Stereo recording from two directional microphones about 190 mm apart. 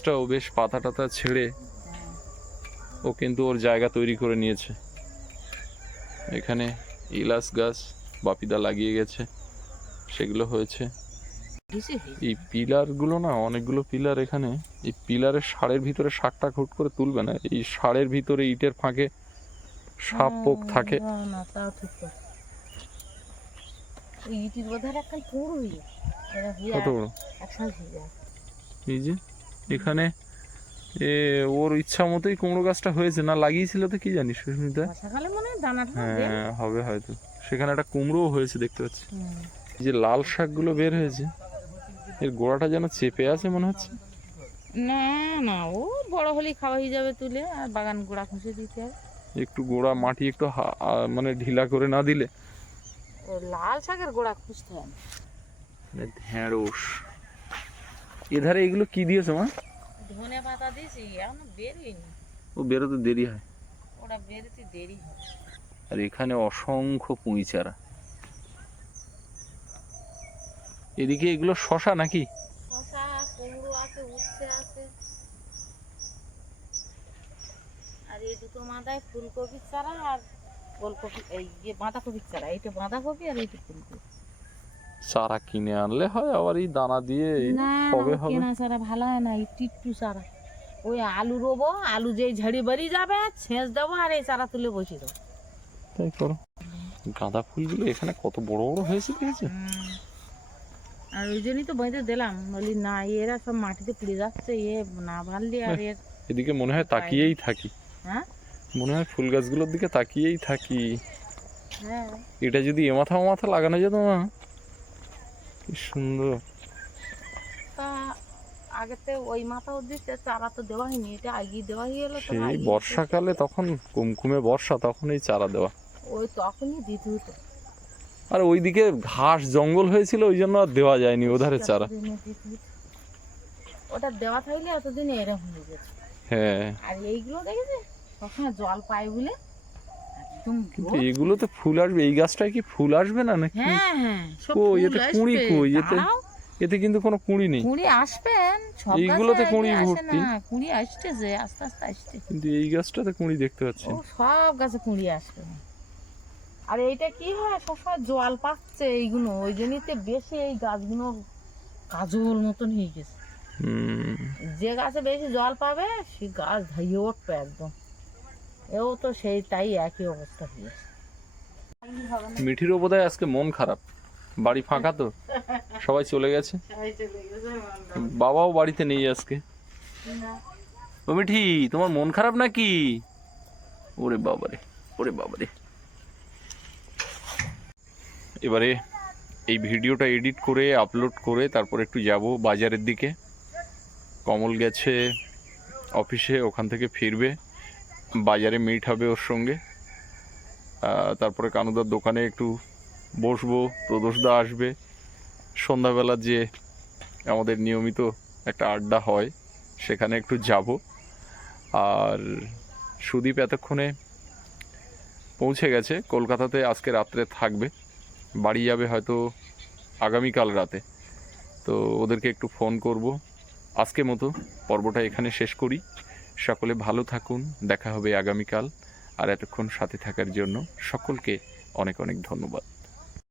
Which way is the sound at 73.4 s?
45° right (ahead or behind).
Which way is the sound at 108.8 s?
Centre (ahead or behind).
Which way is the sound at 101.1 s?
15° left (ahead or behind).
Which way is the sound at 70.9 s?
5° left (ahead or behind).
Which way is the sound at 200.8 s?
5° left (ahead or behind).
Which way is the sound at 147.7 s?
55° left (ahead or behind).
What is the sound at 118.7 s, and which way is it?
Speech, 5° left (ahead or behind).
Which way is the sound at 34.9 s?
60° right (ahead or behind).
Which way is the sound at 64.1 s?
65° left (ahead or behind).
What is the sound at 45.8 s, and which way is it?
Speech, 25° left (ahead or behind).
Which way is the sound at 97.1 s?
Centre (ahead or behind).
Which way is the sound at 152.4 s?
5° left (ahead or behind).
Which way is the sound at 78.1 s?
45° right (ahead or behind).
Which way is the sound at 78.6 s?
30° right (ahead or behind).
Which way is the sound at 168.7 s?
10° left (ahead or behind).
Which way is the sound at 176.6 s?
30° left (ahead or behind).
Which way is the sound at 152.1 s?
70° left (ahead or behind).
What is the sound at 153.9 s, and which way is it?
Speech, 55° left (ahead or behind).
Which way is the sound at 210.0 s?
5° left (ahead or behind).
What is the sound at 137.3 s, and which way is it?
Speech, 20° left (ahead or behind).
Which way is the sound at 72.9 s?
35° right (ahead or behind).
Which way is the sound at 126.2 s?
15° left (ahead or behind).